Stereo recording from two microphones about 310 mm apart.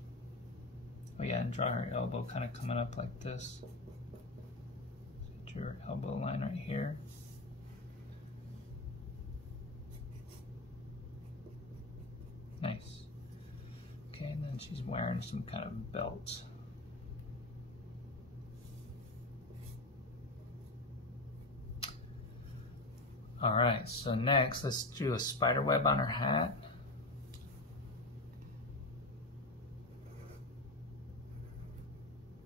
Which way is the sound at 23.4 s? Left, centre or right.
Centre.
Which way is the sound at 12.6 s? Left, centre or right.
Centre.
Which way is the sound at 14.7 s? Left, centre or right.
Centre.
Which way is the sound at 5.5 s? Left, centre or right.
Centre.